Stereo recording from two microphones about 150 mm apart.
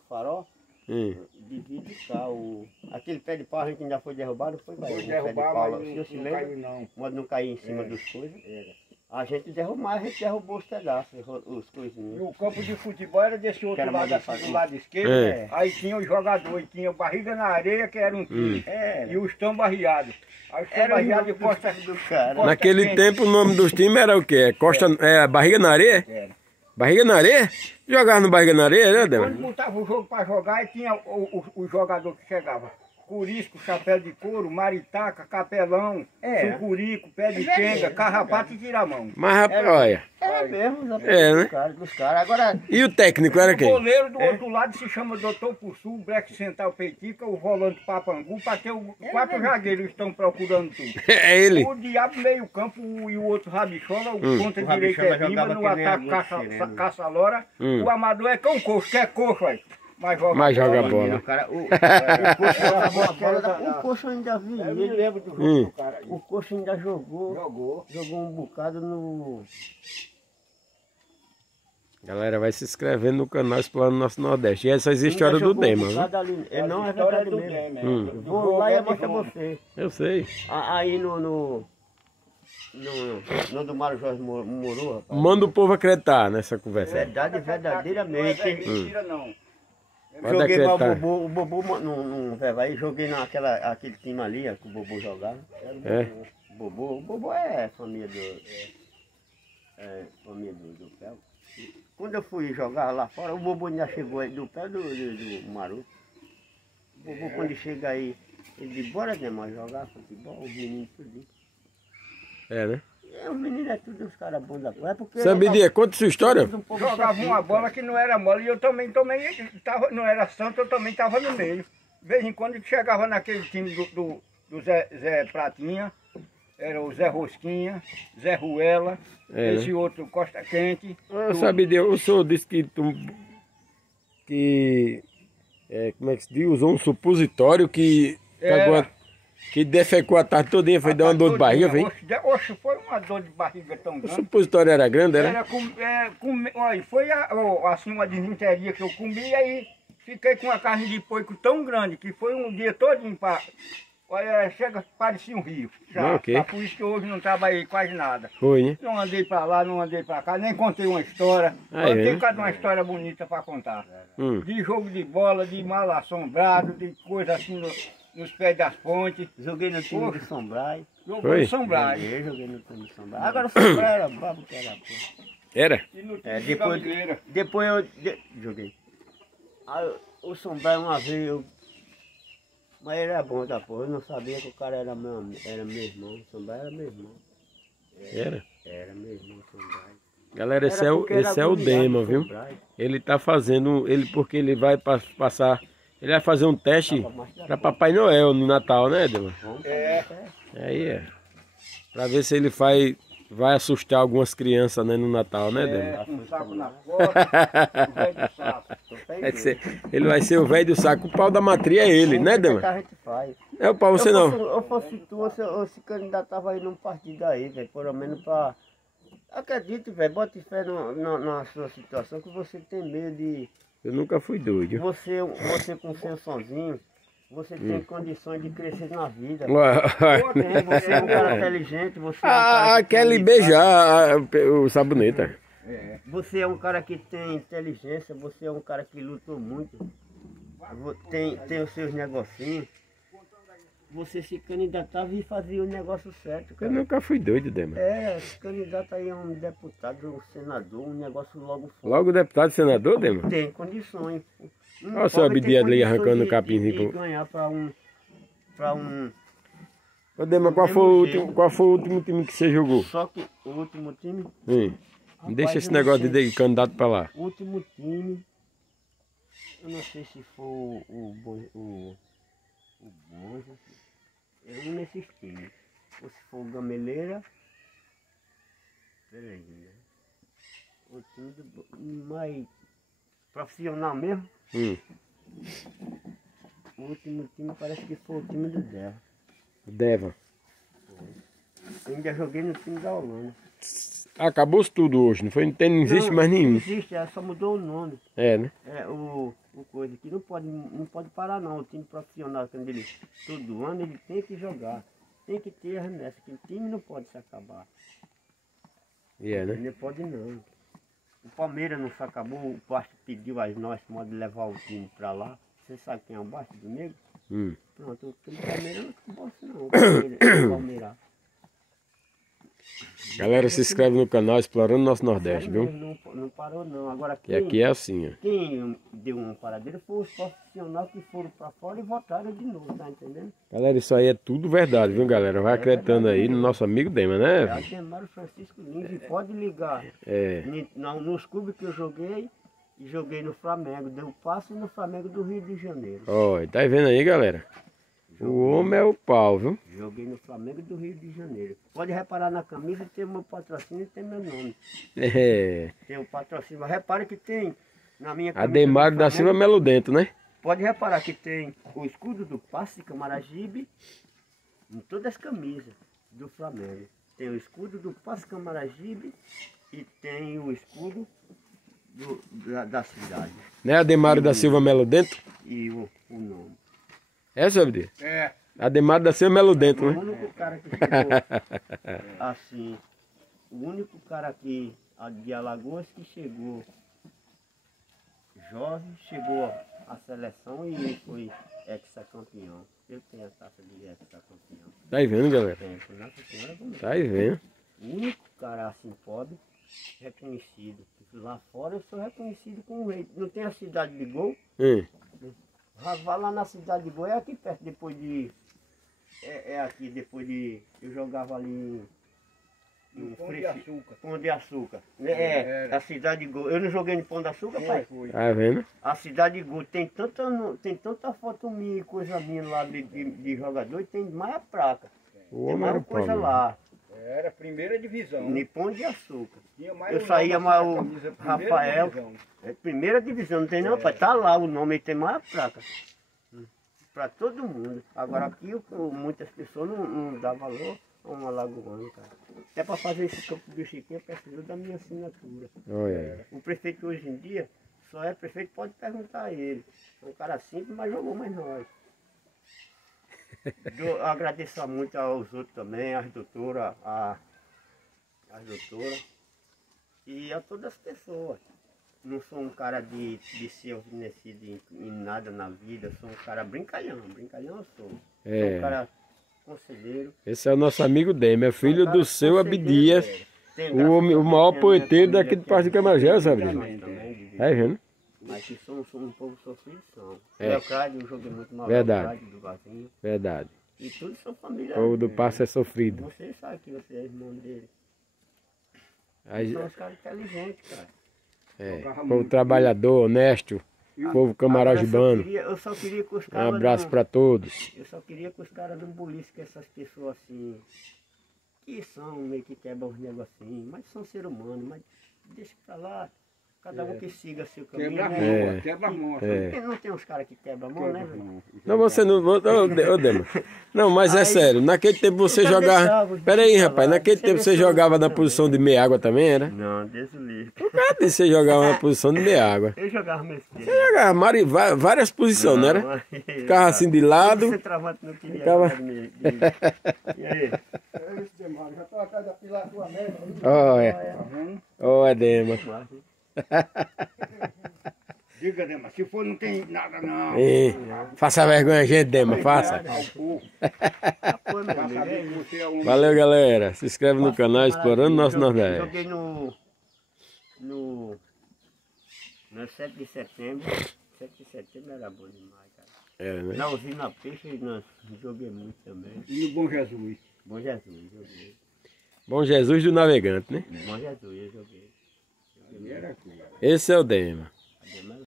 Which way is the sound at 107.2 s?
5° left (ahead or behind).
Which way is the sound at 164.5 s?
15° right (ahead or behind).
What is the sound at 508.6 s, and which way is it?
Speech, 90° right.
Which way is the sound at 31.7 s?
Centre (ahead or behind).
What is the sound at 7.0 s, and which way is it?
Speech, 5° left (ahead or behind).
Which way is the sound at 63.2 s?
20° left (ahead or behind).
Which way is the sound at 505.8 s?
5° right (ahead or behind).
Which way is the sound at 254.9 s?
10° left (ahead or behind).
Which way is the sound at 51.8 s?
10° right (ahead or behind).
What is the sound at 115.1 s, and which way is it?
Speech, 5° right (ahead or behind).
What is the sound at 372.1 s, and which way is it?
Speech, 10° right (ahead or behind).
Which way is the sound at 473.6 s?
15° right (ahead or behind).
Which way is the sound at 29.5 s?
35° right (ahead or behind).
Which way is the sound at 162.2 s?
10° right (ahead or behind).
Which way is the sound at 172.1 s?
25° left (ahead or behind).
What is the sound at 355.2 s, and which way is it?
Speech, 10° left (ahead or behind).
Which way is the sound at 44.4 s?
15° left (ahead or behind).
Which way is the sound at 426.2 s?
10° right (ahead or behind).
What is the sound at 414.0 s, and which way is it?
Speech, 15° right (ahead or behind).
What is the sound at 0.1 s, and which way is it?
Speech, 20° right (ahead or behind).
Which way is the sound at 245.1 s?
20° right (ahead or behind).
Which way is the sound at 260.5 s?
10° right (ahead or behind).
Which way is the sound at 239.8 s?
30° left (ahead or behind).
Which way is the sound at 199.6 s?
55° right (ahead or behind).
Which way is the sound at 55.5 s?
Centre (ahead or behind).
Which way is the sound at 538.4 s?
90° right.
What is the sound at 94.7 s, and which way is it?
Speech, 10° left (ahead or behind).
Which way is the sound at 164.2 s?
Centre (ahead or behind).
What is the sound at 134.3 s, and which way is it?
Speech, 15° left (ahead or behind).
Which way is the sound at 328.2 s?
10° right (ahead or behind).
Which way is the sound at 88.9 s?
15° right (ahead or behind).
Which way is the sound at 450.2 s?
15° right (ahead or behind).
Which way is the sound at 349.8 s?
5° right (ahead or behind).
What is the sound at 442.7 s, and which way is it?
Speech, 20° right (ahead or behind).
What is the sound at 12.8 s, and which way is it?
Speech, 25° right (ahead or behind).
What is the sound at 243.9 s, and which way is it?
Speech, 50° right (ahead or behind).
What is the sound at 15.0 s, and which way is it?
Speech, centre (ahead or behind).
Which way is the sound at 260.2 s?
20° right (ahead or behind).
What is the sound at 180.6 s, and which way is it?
Speech, 20° left (ahead or behind).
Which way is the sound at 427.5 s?
90° right.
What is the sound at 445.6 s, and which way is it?
Speech, 5° left (ahead or behind).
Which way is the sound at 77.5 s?
40° right (ahead or behind).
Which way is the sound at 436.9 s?
5° right (ahead or behind).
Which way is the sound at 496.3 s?
5° right (ahead or behind).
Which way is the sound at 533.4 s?
5° left (ahead or behind).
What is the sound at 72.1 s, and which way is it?
Speech, centre (ahead or behind).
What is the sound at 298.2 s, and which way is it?
Speech, 10° left (ahead or behind).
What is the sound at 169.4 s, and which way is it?
Speech, 30° left (ahead or behind).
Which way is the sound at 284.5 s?
Centre (ahead or behind).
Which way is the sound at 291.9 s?
5° right (ahead or behind).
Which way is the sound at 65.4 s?
Centre (ahead or behind).